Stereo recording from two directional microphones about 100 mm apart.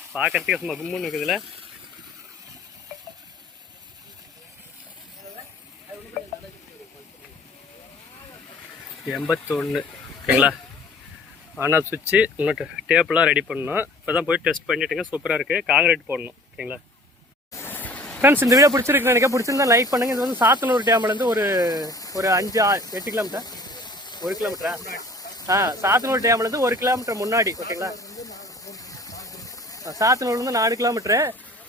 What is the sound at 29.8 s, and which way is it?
Speech, 35° right (ahead or behind).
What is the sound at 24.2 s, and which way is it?
Speech, 5° right (ahead or behind).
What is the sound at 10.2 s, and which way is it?
Speech, 15° right (ahead or behind).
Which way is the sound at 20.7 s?
45° right (ahead or behind).